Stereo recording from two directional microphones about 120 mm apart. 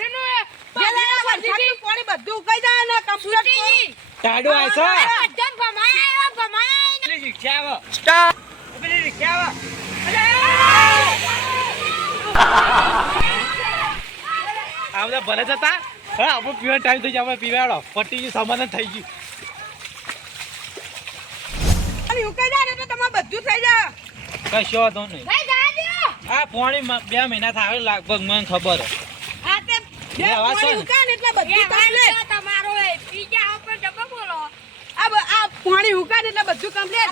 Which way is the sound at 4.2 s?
90° left.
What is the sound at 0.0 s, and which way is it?
Rowboat, 5° left (ahead or behind).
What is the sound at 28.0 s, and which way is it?
Speech, 55° left (ahead or behind).